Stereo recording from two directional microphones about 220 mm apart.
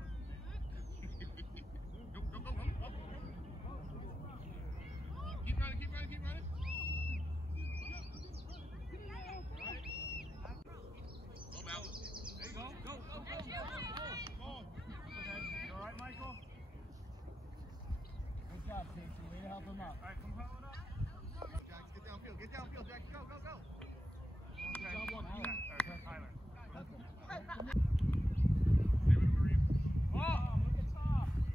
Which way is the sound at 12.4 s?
15° right (ahead or behind).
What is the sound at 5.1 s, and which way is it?
Vehicle, centre (ahead or behind).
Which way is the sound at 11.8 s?
20° right (ahead or behind).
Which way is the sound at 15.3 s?
Centre (ahead or behind).